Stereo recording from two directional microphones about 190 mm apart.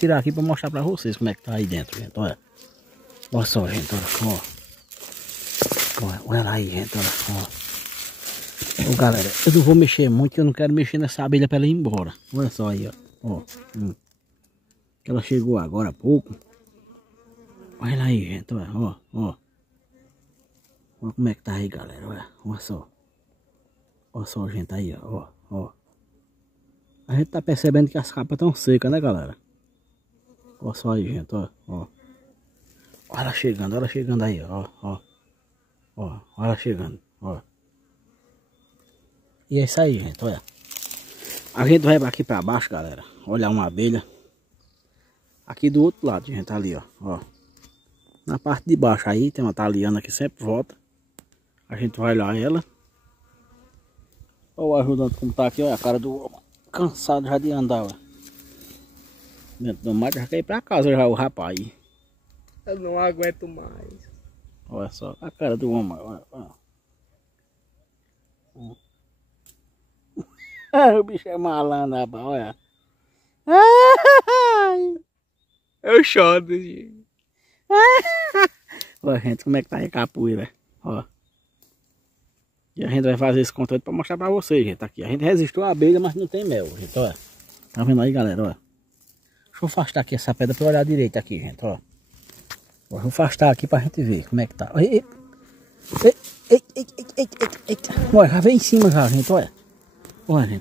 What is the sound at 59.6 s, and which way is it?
Speech, 5° right (ahead or behind).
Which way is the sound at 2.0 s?
10° left (ahead or behind).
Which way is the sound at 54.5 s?
10° left (ahead or behind).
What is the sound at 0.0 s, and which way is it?
Speech, 10° right (ahead or behind).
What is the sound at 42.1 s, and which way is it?
Speech, 15° right (ahead or behind).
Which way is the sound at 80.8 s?
5° right (ahead or behind).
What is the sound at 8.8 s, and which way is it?
Speech, 15° left (ahead or behind).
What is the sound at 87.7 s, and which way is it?
Speech, 10° right (ahead or behind).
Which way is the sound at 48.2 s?
20° right (ahead or behind).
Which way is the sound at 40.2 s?
30° right (ahead or behind).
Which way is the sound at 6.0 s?
15° left (ahead or behind).